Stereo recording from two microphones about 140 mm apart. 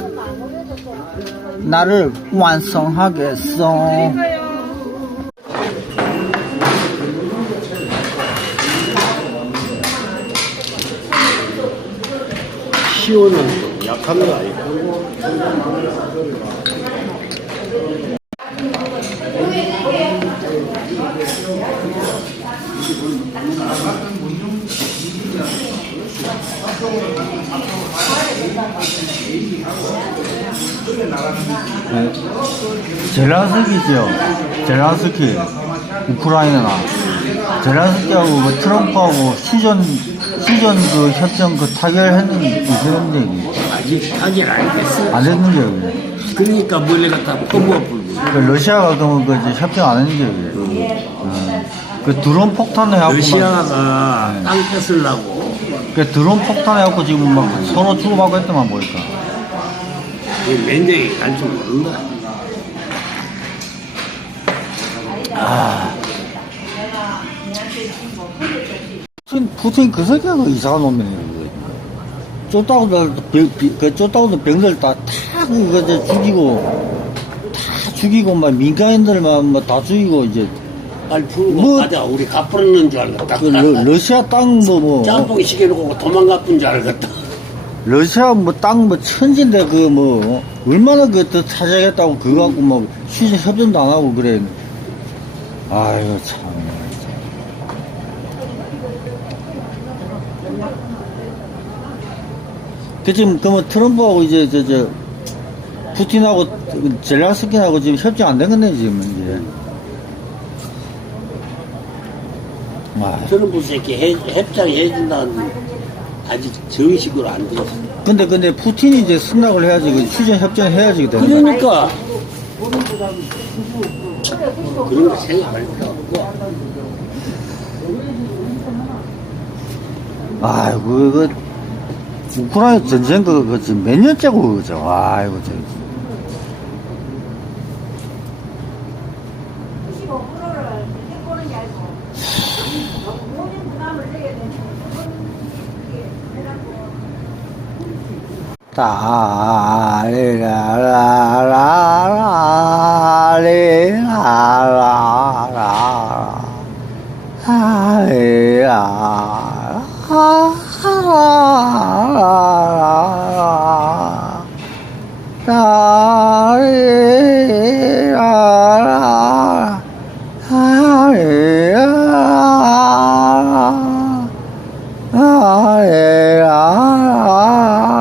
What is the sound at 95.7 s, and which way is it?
Speech, 55° left (ahead or behind).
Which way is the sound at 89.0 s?
50° left (ahead or behind).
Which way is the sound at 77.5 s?
50° left (ahead or behind).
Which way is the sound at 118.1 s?
85° left.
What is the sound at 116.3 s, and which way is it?
Speech, 40° left (ahead or behind).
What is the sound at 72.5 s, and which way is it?
Speech, 45° left (ahead or behind).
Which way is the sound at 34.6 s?
20° left (ahead or behind).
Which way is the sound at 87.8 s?
10° left (ahead or behind).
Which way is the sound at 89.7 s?
70° left (ahead or behind).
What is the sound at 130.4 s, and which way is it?
Speech, 5° left (ahead or behind).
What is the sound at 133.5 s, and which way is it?
Mantra, 5° left (ahead or behind).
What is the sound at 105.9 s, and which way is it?
Speech, 55° left (ahead or behind).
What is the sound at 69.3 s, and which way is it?
Speech, 30° left (ahead or behind).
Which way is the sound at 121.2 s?
40° left (ahead or behind).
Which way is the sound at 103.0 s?
50° left (ahead or behind).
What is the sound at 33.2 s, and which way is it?
Speech, 10° left (ahead or behind).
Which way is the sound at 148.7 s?
5° right (ahead or behind).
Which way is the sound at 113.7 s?
50° left (ahead or behind).